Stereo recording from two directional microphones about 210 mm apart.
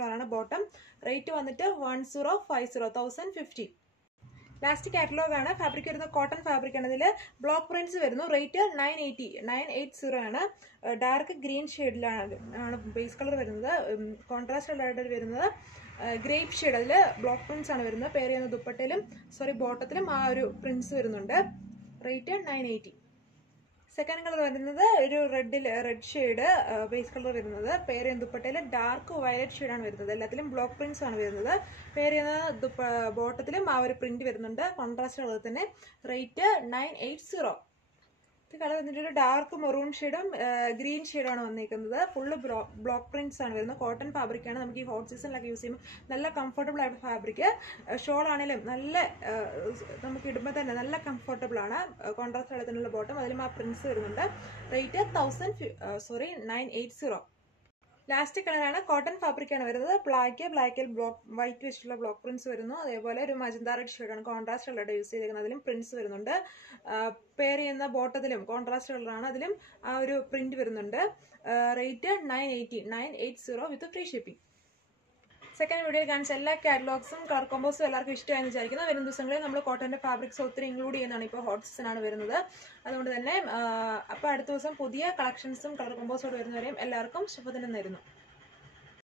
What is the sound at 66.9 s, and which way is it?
Speech, 15° left (ahead or behind).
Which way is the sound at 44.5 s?
15° left (ahead or behind).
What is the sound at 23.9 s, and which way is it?
A woman's voice, 15° left (ahead or behind).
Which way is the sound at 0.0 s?
15° left (ahead or behind).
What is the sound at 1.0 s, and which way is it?
A woman's voice, 15° left (ahead or behind).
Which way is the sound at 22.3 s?
15° left (ahead or behind).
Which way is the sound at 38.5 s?
15° left (ahead or behind).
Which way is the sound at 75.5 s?
15° left (ahead or behind).